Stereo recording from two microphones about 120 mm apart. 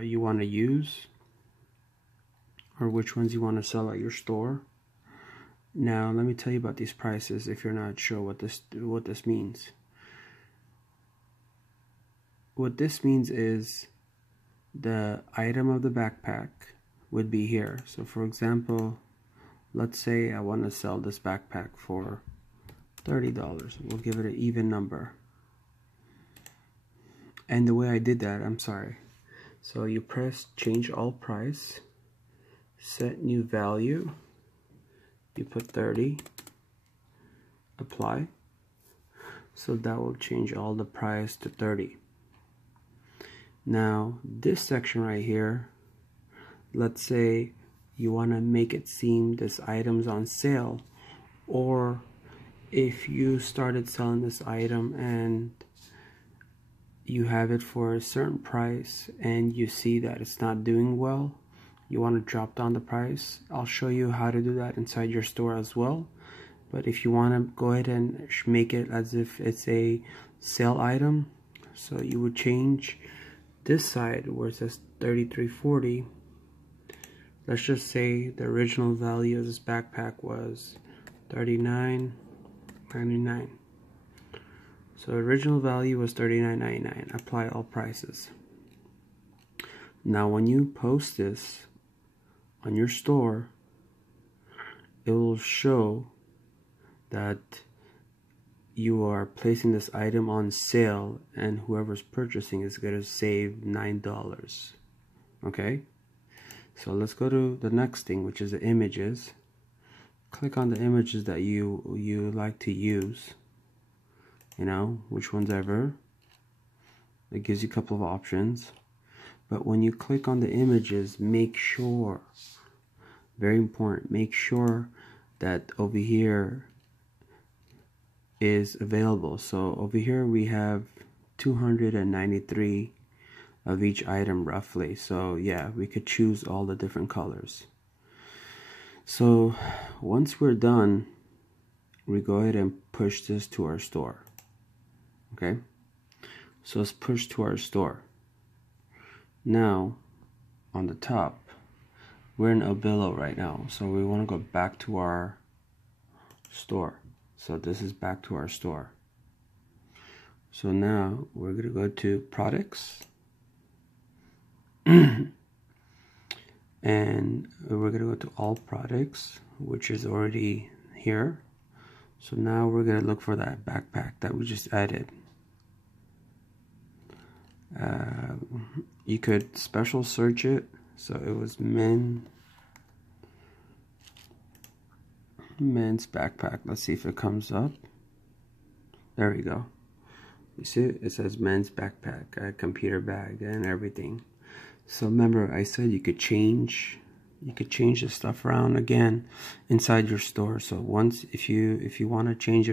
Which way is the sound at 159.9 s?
15° left (ahead or behind).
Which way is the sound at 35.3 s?
20° left (ahead or behind).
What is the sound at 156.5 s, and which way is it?
Speech, 15° left (ahead or behind).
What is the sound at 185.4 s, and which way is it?
Speech, 25° left (ahead or behind).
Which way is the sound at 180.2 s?
15° left (ahead or behind).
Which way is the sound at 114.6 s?
15° left (ahead or behind).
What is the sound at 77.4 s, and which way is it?
Speech, 15° left (ahead or behind).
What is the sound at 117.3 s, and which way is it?
Speech, 20° left (ahead or behind).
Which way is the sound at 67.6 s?
15° left (ahead or behind).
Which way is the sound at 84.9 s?
15° left (ahead or behind).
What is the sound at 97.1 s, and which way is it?
Speech, 15° left (ahead or behind).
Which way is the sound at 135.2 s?
20° left (ahead or behind).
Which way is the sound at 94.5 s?
15° left (ahead or behind).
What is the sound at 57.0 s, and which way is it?
Speech, 15° left (ahead or behind).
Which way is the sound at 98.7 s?
15° left (ahead or behind).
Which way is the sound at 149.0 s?
5° left (ahead or behind).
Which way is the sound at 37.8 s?
15° left (ahead or behind).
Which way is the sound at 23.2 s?
30° left (ahead or behind).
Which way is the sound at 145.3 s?
15° left (ahead or behind).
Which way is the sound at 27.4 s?
20° left (ahead or behind).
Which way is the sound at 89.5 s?
15° left (ahead or behind).